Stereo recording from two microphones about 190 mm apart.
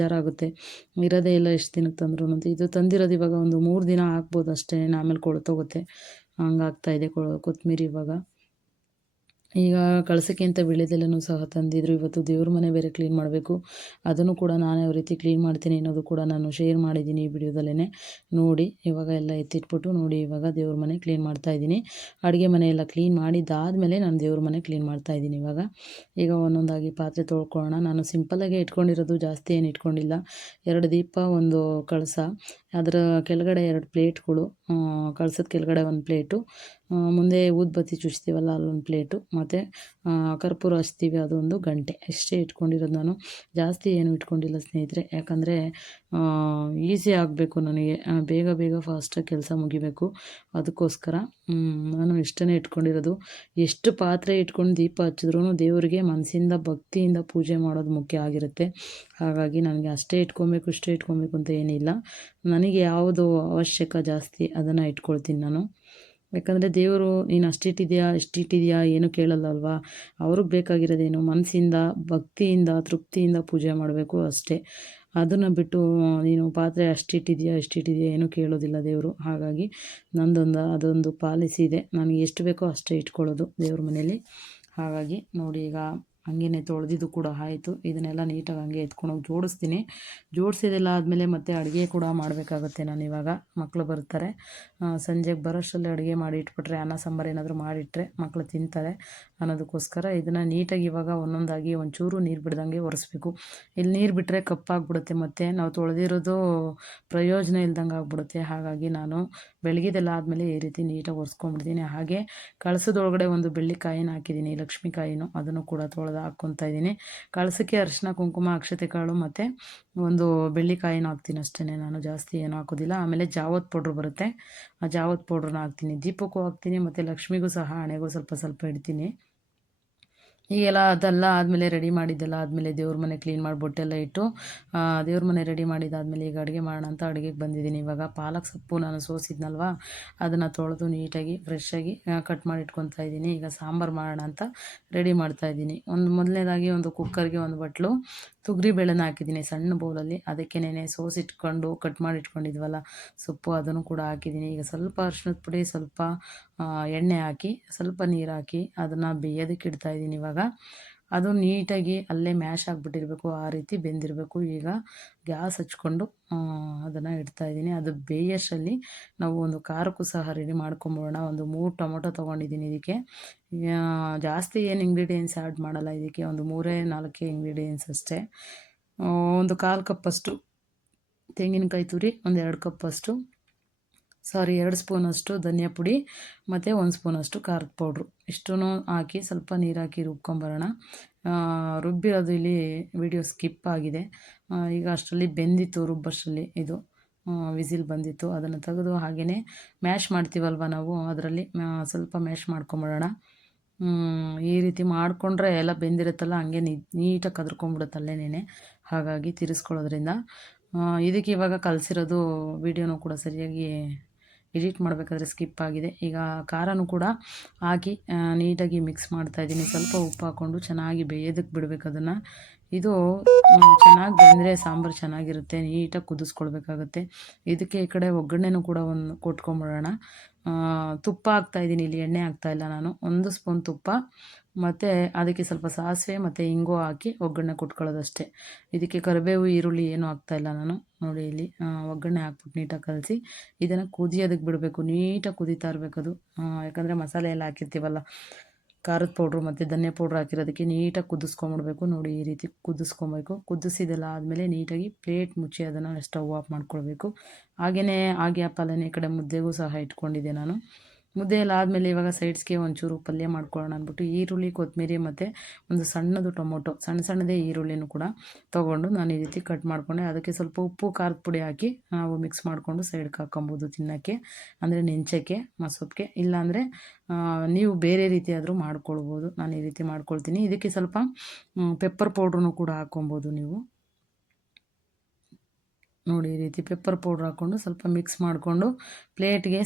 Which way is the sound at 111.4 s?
5° right (ahead or behind).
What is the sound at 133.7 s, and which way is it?
Speech, 10° right (ahead or behind).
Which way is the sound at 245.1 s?
5° right (ahead or behind).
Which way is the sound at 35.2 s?
5° right (ahead or behind).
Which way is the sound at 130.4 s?
10° right (ahead or behind).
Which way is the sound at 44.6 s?
5° right (ahead or behind).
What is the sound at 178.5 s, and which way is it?
Speech, 10° right (ahead or behind).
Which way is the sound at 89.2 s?
10° right (ahead or behind).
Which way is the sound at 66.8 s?
10° right (ahead or behind).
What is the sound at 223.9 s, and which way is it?
Speech, 5° right (ahead or behind).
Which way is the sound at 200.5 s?
5° right (ahead or behind).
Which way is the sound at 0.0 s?
5° right (ahead or behind).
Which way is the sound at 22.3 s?
5° right (ahead or behind).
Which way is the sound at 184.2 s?
10° right (ahead or behind).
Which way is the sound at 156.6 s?
5° right (ahead or behind).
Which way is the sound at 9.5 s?
5° right (ahead or behind).